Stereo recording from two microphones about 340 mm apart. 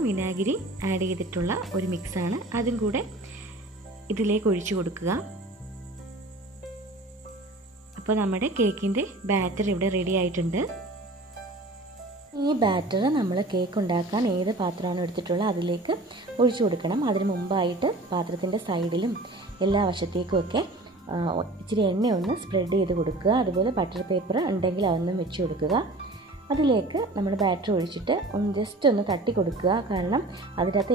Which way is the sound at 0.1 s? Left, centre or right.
Centre.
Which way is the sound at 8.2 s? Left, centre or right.
Centre.